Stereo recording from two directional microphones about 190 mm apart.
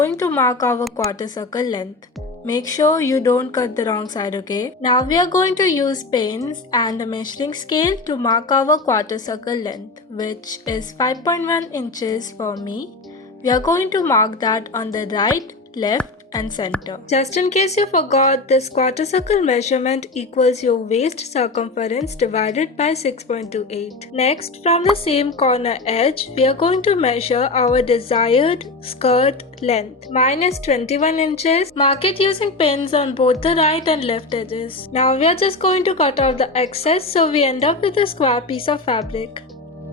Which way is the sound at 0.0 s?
15° left (ahead or behind).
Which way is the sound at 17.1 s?
35° left (ahead or behind).